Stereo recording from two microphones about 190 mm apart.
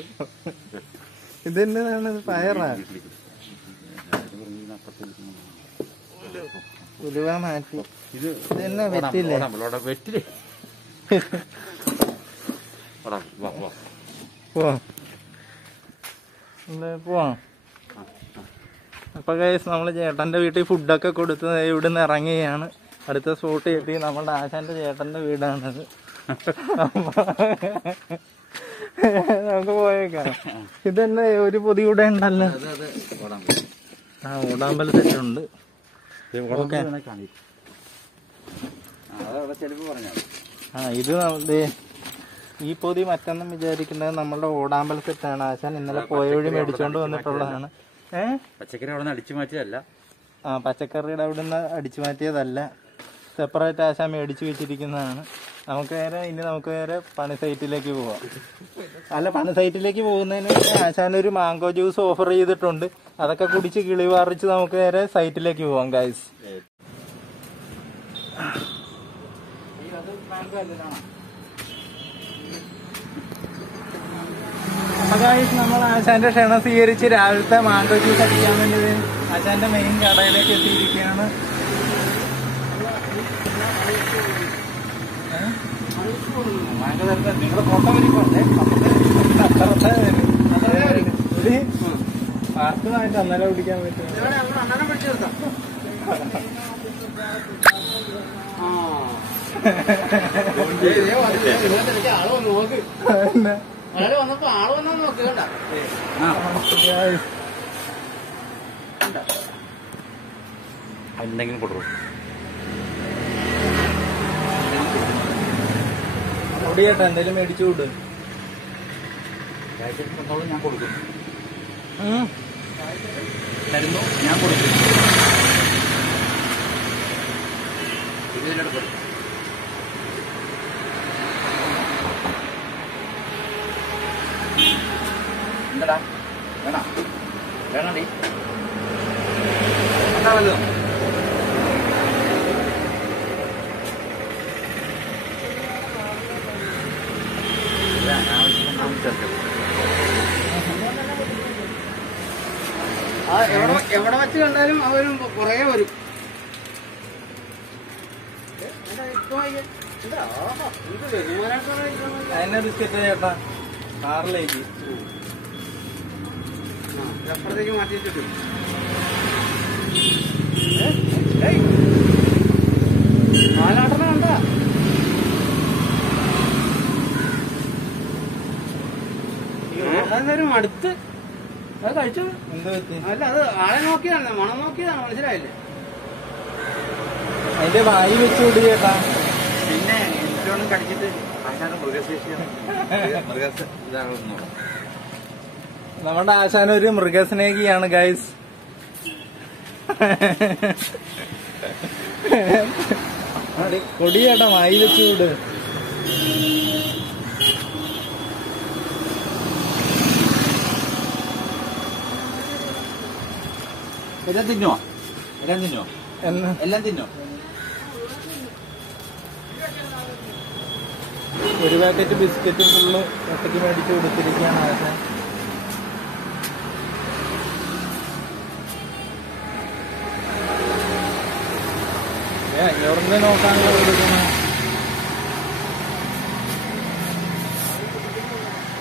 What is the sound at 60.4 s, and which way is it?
Speech, 10° left (ahead or behind).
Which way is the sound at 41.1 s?
Centre (ahead or behind).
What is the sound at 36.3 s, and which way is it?
A man's voice, 25° right (ahead or behind).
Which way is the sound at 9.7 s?
5° right (ahead or behind).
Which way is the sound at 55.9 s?
5° left (ahead or behind).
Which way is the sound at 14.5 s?
10° left (ahead or behind).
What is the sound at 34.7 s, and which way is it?
Speech, 30° left (ahead or behind).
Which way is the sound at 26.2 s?
20° left (ahead or behind).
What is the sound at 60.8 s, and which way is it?
Speech, 20° left (ahead or behind).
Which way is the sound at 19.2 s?
Centre (ahead or behind).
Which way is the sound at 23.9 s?
10° left (ahead or behind).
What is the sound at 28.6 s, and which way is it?
Speech, 5° left (ahead or behind).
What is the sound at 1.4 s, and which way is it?
Speech, 15° right (ahead or behind).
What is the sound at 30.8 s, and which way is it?
Speech, 10° right (ahead or behind).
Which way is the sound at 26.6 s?
5° right (ahead or behind).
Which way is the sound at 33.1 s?
55° left (ahead or behind).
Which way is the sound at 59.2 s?
20° left (ahead or behind).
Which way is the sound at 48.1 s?
5° left (ahead or behind).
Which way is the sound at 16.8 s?
10° right (ahead or behind).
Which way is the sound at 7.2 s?
Centre (ahead or behind).